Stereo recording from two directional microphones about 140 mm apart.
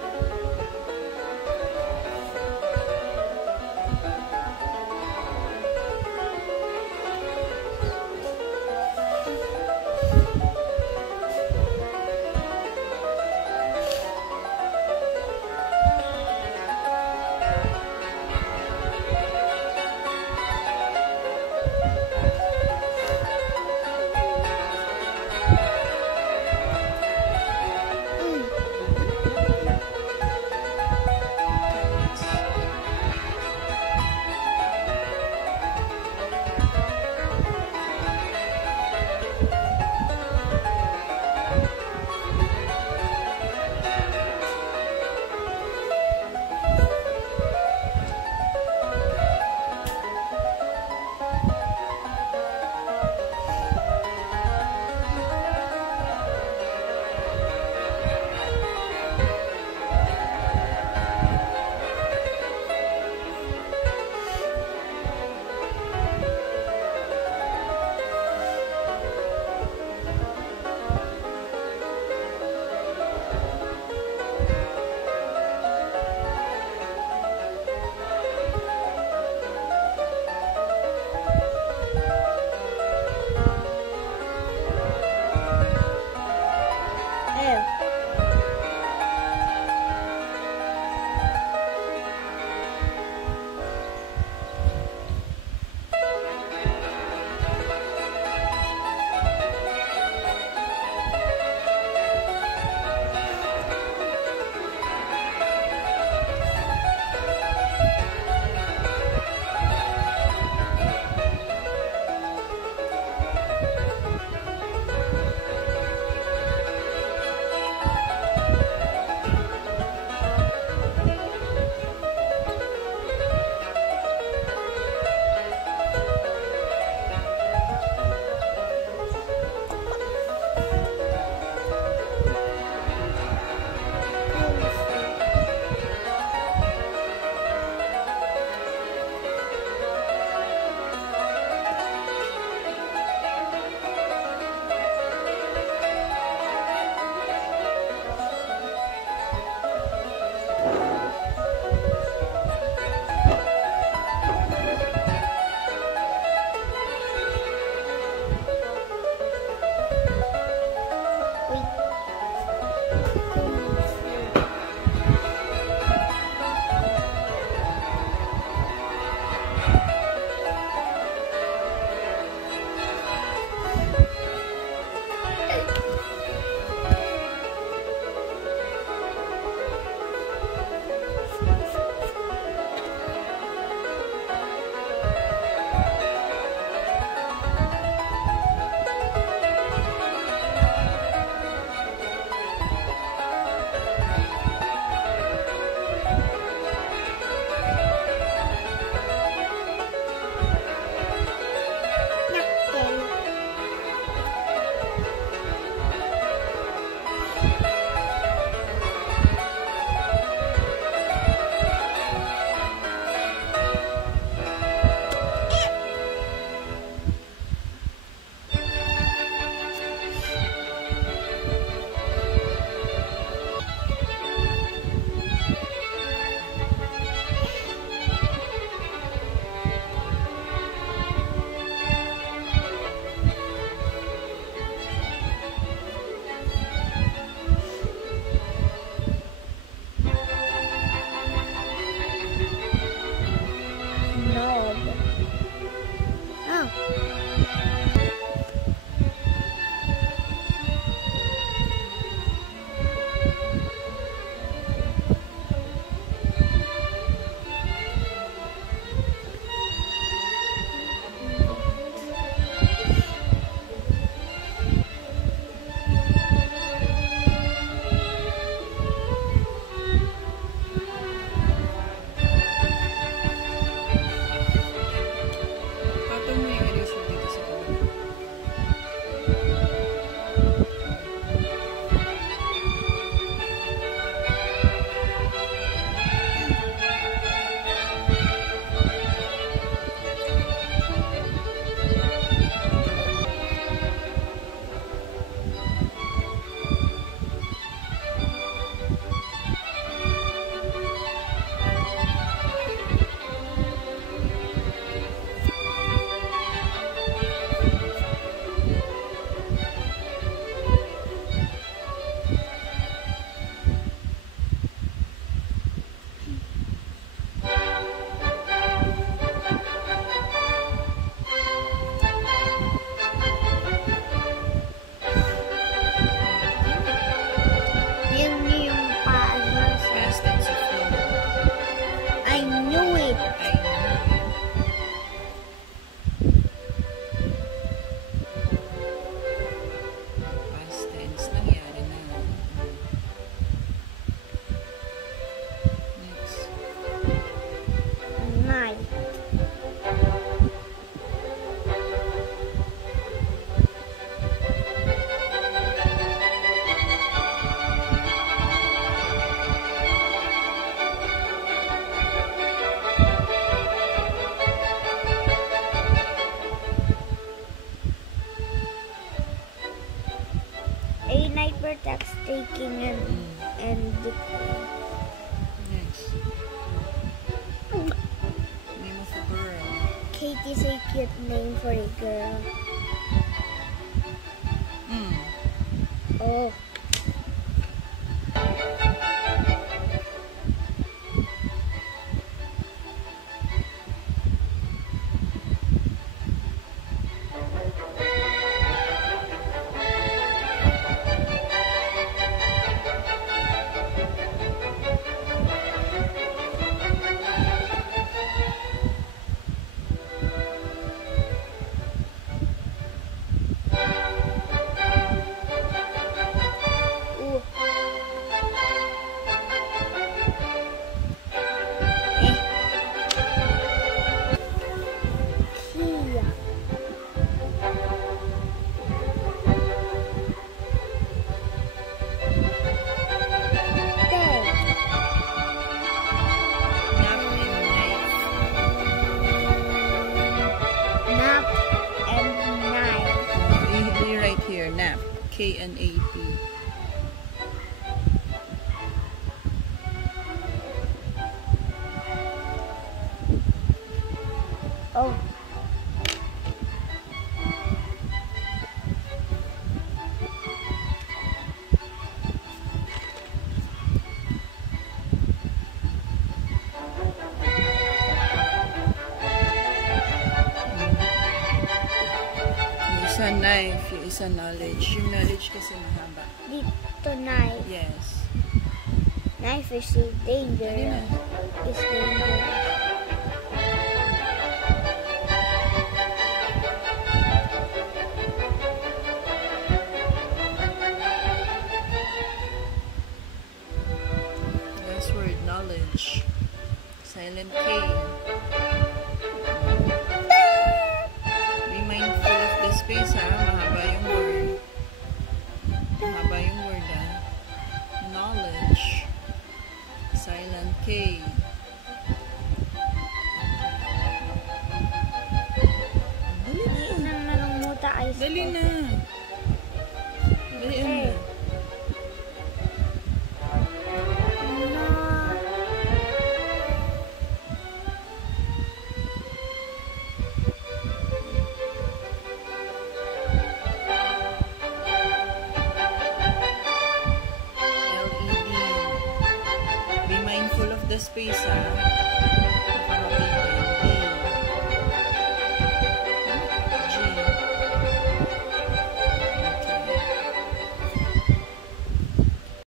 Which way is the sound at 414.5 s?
35° right (ahead or behind).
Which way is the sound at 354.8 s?
35° right (ahead or behind).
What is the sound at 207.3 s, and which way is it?
Music, 35° right (ahead or behind).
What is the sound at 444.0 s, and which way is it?
Music, 65° right (ahead or behind).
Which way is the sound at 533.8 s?
35° right (ahead or behind).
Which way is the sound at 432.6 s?
35° right (ahead or behind).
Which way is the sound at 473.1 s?
70° right (ahead or behind).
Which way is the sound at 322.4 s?
35° right (ahead or behind).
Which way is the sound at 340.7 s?
35° right (ahead or behind).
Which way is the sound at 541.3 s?
35° right (ahead or behind).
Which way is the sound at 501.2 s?
35° right (ahead or behind).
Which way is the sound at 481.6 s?
35° right (ahead or behind).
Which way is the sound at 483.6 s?
35° right (ahead or behind).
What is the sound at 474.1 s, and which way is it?
Speech, 65° right (ahead or behind).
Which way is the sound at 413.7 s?
35° right (ahead or behind).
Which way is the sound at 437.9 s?
30° right (ahead or behind).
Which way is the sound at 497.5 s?
35° right (ahead or behind).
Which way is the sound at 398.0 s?
35° right (ahead or behind).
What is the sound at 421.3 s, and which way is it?
Music, 30° right (ahead or behind).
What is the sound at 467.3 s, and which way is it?
Music, 35° right (ahead or behind).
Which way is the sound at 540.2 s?
65° right (ahead or behind).